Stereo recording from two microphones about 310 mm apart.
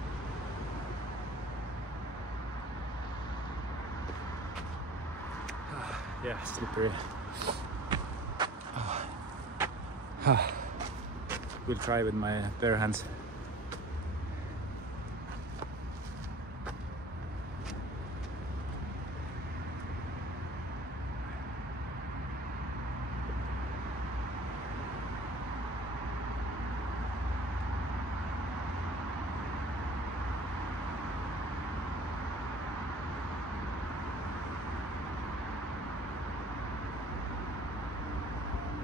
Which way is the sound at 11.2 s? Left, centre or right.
Centre.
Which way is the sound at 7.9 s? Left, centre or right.
Centre.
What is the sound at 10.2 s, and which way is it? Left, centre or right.
Gasp, right.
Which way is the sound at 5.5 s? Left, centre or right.
Centre.